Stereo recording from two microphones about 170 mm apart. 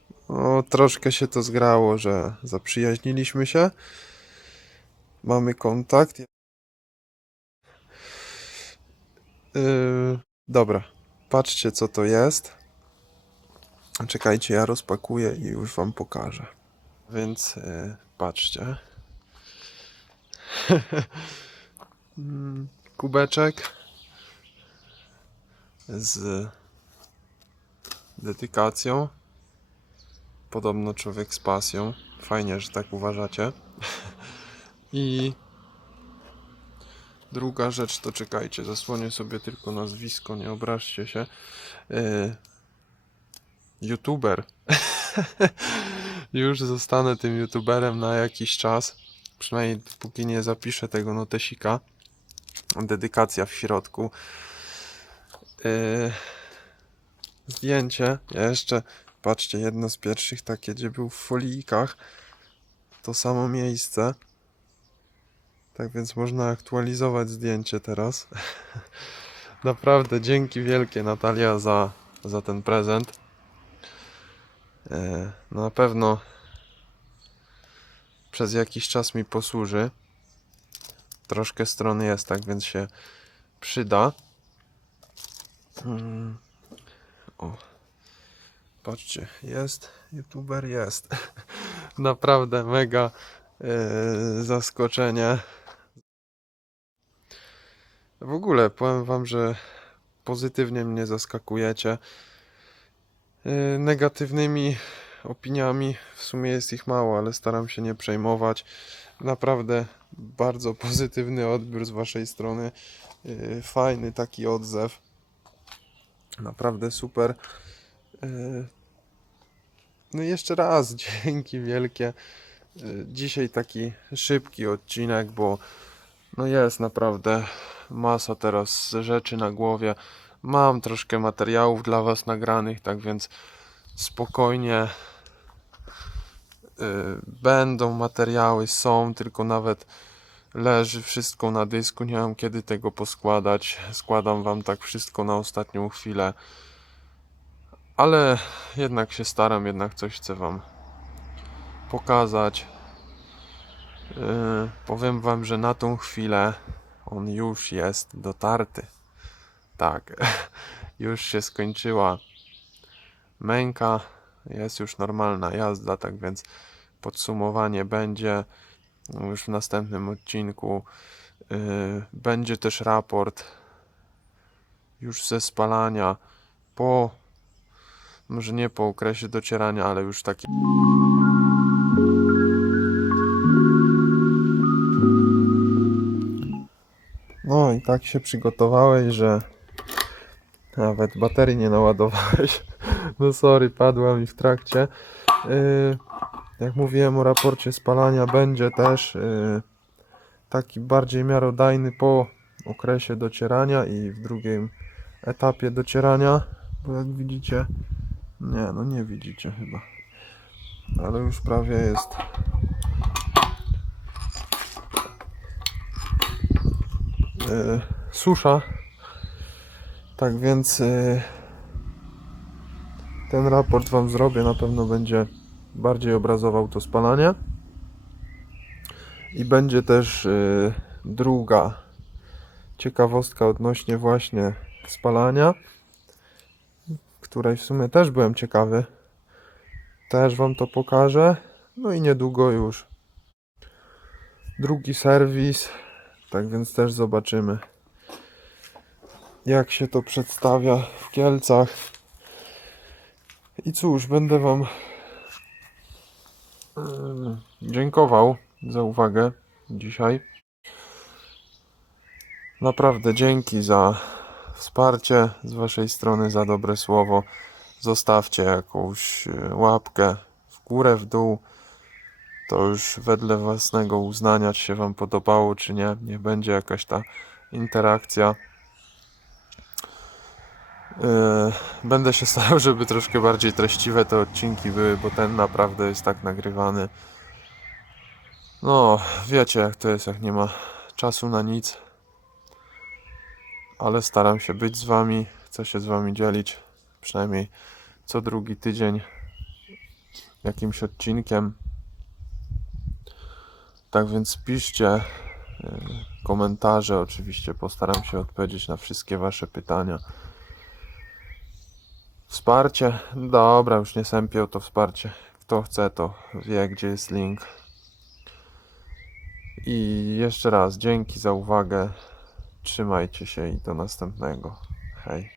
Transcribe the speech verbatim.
No, troszkę się to zgrało, że zaprzyjaźniliśmy się. Mamy kontakt. Yy, dobra, patrzcie co to jest. Czekajcie, ja rozpakuję i już wam pokażę. Więc yy, patrzcie. Kubeczek z dedykacją. Podobno człowiek z pasją. Fajnie, że tak uważacie. I druga rzecz to czekajcie, zasłonię sobie tylko nazwisko, nie obraźcie się. Yy, YouTuber. Już zostanę tym YouTuberem na jakiś czas. Przynajmniej póki nie zapiszę tego notesika. Dedykacja w środku. Yy, zdjęcie. Ja jeszcze, patrzcie, jedno z pierwszych takie, gdzie był w folijkach. To samo miejsce. Tak więc można aktualizować zdjęcie teraz. Naprawdę dzięki wielkie, Natalia, za, za ten prezent. Yy, no na pewno przez jakiś czas mi posłuży. Troszkę stron jest, tak więc się przyda. Hmm. O. Patrzcie, jest, YouTuber jest. Naprawdę mega yy, zaskoczenie. W ogóle powiem wam, że pozytywnie mnie zaskakujecie. Yy, negatywnymi opiniami w sumie jest ich mało, ale staram się nie przejmować. Naprawdę bardzo pozytywny odbiór z waszej strony. Yy, fajny taki odzew. Naprawdę super. Yy, no i jeszcze raz dzięki wielkie. Yy, dzisiaj taki szybki odcinek, bo no jest naprawdę masa teraz rzeczy na głowie. Mam troszkę materiałów dla was nagranych, tak więc spokojnie yy, będą materiały, są, tylko nawet leży wszystko na dysku, nie mam kiedy tego poskładać. Składam wam tak wszystko na ostatnią chwilę, ale jednak się staram, jednak coś chcę wam pokazać. Yy, powiem wam, że na tą chwilę on już jest dotarty. Tak, już się skończyła męka, jest już normalna jazda, tak więc podsumowanie będzie już w następnym odcinku. Yy, będzie też raport już ze spalania, po, może nie po okresie docierania, ale już taki... No i tak się przygotowałeś, że nawet baterii nie naładowałeś. No sorry, padła mi w trakcie. Yy, jak mówiłem o raporcie spalania, będzie też yy, taki bardziej miarodajny po okresie docierania i w drugim etapie docierania, bo jak widzicie, nie, no nie widzicie chyba, ale już prawie jest. Yy, susza, tak więc yy, ten raport Wam zrobię, na pewno będzie bardziej obrazował to spalanie i będzie też yy, druga ciekawostka odnośnie właśnie spalania, której w sumie też byłem ciekawy, też Wam to pokażę, no i niedługo już drugi serwis. Tak więc też zobaczymy, jak się to przedstawia w Kielcach. I cóż, będę Wam yy, dziękował za uwagę dzisiaj. Naprawdę dzięki za wsparcie z Waszej strony, za dobre słowo. Zostawcie jakąś łapkę w górę, w dół. To już wedle własnego uznania, czy się Wam podobało, czy nie. Niech będzie jakaś ta interakcja. Yy, będę się starał, żeby troszkę bardziej treściwe te odcinki były, bo ten naprawdę jest tak nagrywany. No, wiecie jak to jest, jak nie ma czasu na nic. Ale staram się być z Wami, chcę się z Wami dzielić. Przynajmniej co drugi tydzień jakimś odcinkiem. Tak więc piszcie komentarze, oczywiście postaram się odpowiedzieć na wszystkie Wasze pytania. Wsparcie, dobra, już nie sępię o to wsparcie. Kto chce, to wie, gdzie jest link. I jeszcze raz dzięki za uwagę, trzymajcie się i do następnego. Hej.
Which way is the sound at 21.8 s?
10° left (ahead or behind).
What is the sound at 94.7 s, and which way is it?
Speech, 10° right (ahead or behind).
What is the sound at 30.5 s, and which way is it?
Speech, centre (ahead or behind).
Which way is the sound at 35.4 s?
35° right (ahead or behind).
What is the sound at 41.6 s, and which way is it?
Speech, 5° right (ahead or behind).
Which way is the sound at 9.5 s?
Centre (ahead or behind).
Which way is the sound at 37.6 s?
Centre (ahead or behind).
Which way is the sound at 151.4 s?
25° left (ahead or behind).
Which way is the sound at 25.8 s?
Centre (ahead or behind).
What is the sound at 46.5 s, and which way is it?
Speech, centre (ahead or behind).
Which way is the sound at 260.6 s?
10° right (ahead or behind).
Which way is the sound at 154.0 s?
5° right (ahead or behind).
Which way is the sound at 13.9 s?
Centre (ahead or behind).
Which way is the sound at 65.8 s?
Centre (ahead or behind).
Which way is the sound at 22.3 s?
10° right (ahead or behind).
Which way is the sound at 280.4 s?
70° right (ahead or behind).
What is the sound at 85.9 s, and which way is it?
Speech, 5° right (ahead or behind).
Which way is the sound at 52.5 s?
5° right (ahead or behind).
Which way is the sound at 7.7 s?
Centre (ahead or behind).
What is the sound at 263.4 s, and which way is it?
Speech, 25° right (ahead or behind).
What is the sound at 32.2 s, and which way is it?
Speech, 15° right (ahead or behind).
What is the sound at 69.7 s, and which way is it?
Speech, 5° right (ahead or behind).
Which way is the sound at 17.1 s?
Centre (ahead or behind).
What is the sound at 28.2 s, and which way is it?
Speech, 5° right (ahead or behind).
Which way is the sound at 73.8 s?
5° right (ahead or behind).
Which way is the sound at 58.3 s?
Centre (ahead or behind).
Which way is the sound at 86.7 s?
5° left (ahead or behind).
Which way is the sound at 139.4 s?
10° right (ahead or behind).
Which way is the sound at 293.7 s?
20° right (ahead or behind).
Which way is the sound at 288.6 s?
20° right (ahead or behind).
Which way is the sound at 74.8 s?
Centre (ahead or behind).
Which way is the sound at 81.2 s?
5° right (ahead or behind).